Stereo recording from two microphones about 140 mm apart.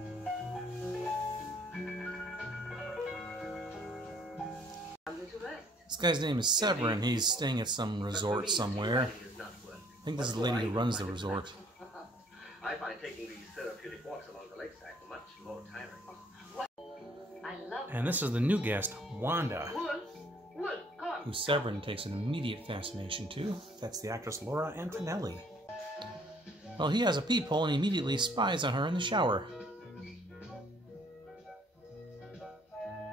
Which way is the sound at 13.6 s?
5° left (ahead or behind).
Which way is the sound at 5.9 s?
30° right (ahead or behind).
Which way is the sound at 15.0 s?
Centre (ahead or behind).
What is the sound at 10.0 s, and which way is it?
Speech, 35° right (ahead or behind).